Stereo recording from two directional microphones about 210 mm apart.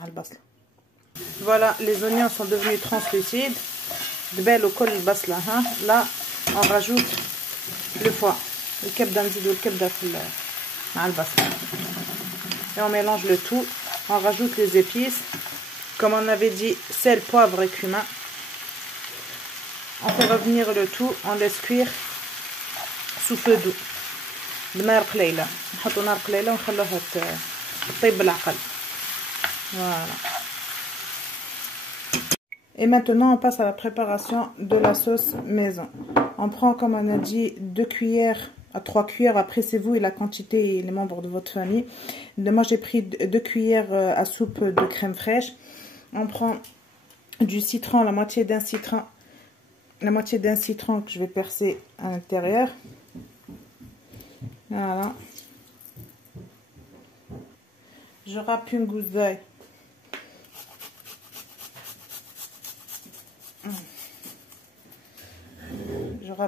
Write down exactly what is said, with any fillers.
البصله. Voilà, les oignons sont devenus translucides. قبل وكل البصله ها. Là on rajoute le foie. الكبده نزيدو الكبده في مع البصله. Et on mélange le tout. On rajoute les épices. Comme on avait dit, sel, poivre et cumin. On fait revenir le tout. On laisse cuire sous feu doux. بنار قليله. نحطو نار قليله ونخلوها تطيب بالعقل. Voilà. Et maintenant on passe à la préparation de la sauce maison. On prend, comme on a dit, deux cuillères à trois cuillères. Après c'est vous et la quantité et les membres de votre famille. Moi j'ai pris deux cuillères à soupe de crème fraîche. On prend du citron, la moitié d'un citron, la moitié d'un citron que je vais percer à l'intérieur. Voilà. Je râpe une gousse d'ail. Je râpe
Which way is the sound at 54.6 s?
25° left (ahead or behind).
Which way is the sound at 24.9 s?
Centre (ahead or behind).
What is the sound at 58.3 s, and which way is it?
Speech, 25° left (ahead or behind).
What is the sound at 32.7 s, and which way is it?
Speech, 20° left (ahead or behind).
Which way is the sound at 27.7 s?
Centre (ahead or behind).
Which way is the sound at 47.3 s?
25° left (ahead or behind).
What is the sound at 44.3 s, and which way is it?
Speech, 20° left (ahead or behind).